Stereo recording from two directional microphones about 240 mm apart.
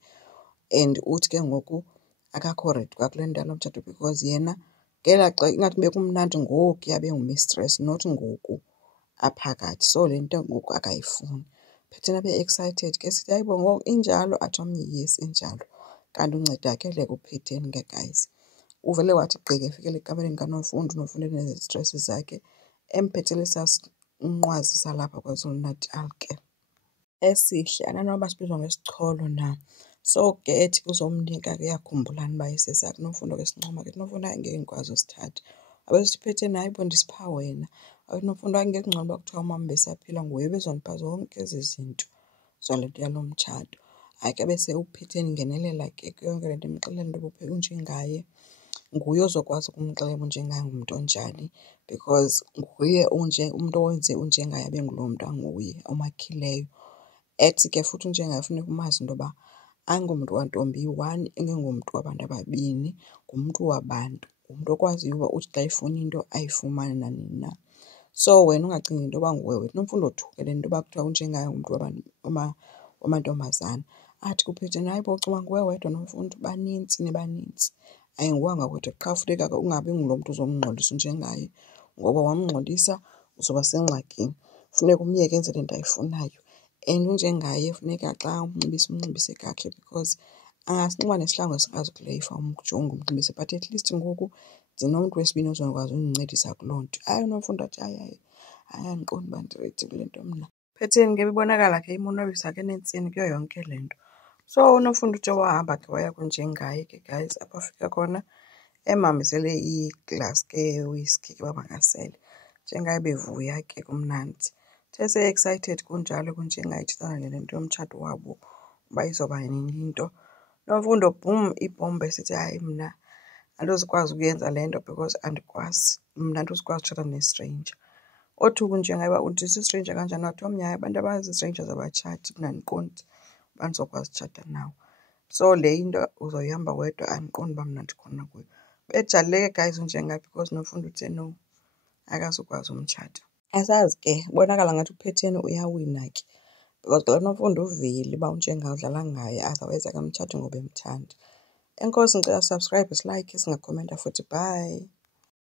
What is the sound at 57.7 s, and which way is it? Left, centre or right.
Speech, left.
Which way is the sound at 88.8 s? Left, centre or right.
Left.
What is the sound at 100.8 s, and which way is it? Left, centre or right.
Speech, centre.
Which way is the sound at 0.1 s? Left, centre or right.
Left.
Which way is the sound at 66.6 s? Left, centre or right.
Left.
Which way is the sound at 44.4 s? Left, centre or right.
Left.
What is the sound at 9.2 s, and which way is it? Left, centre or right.
Speech, left.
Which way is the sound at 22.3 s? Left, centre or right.
Left.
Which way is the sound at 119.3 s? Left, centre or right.
Centre.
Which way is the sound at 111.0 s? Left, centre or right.
Centre.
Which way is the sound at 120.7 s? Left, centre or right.
Centre.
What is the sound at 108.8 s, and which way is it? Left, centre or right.
Speech, centre.